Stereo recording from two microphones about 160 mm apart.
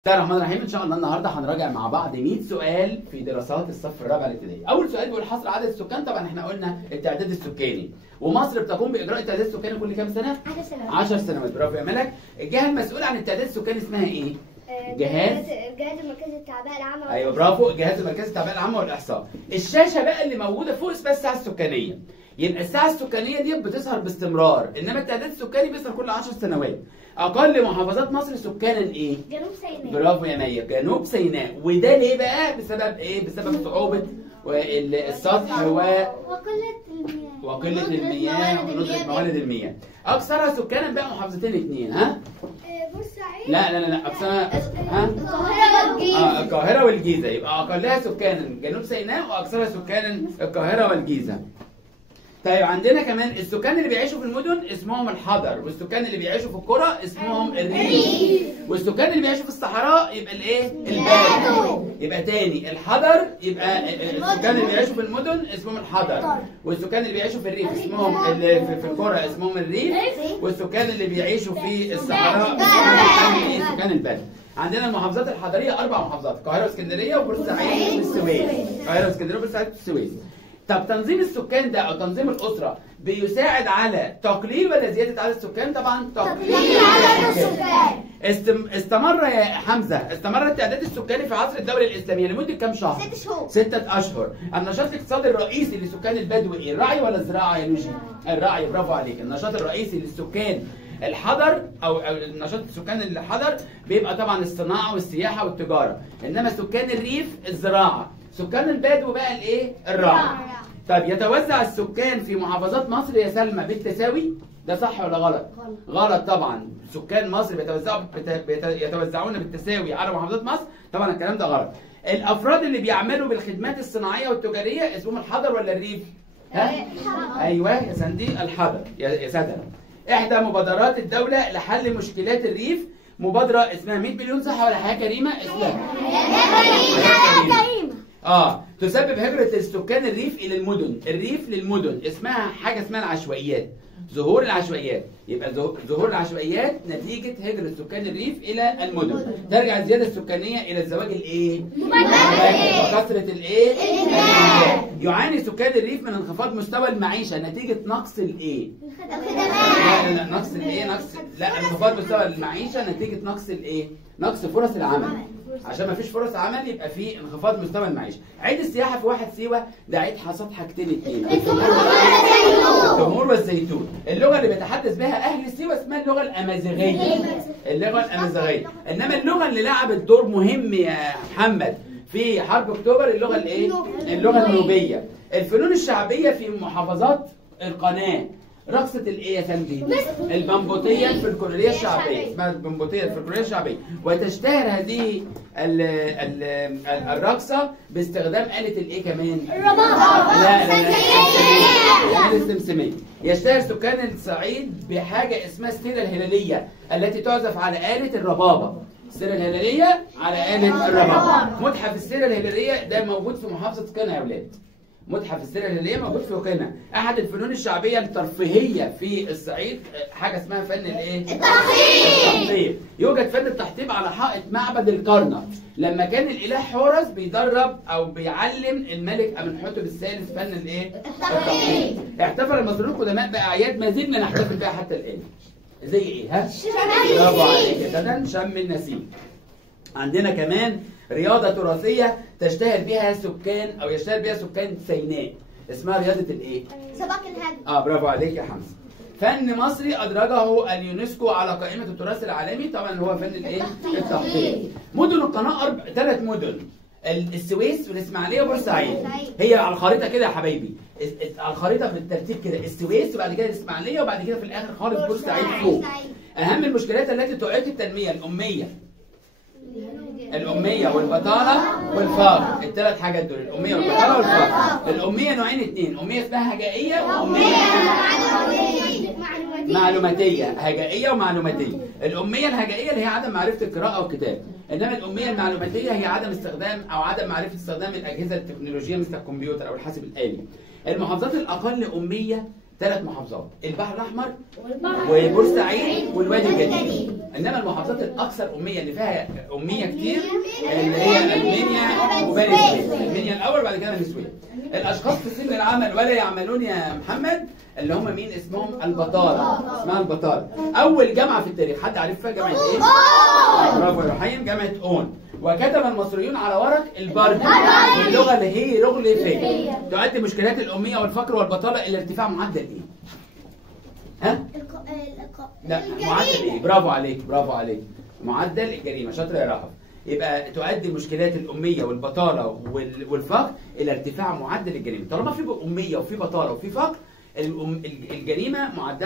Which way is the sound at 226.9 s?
20° left (ahead or behind).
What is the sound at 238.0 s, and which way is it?
Speech, 20° left (ahead or behind).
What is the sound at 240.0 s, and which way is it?
Speech, 15° left (ahead or behind).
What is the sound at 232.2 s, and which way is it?
Speech, 20° left (ahead or behind).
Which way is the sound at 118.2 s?
15° left (ahead or behind).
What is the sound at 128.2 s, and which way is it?
A man's voice, 10° left (ahead or behind).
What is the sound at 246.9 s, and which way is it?
Speech, 15° left (ahead or behind).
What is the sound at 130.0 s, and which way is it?
Speech, 20° left (ahead or behind).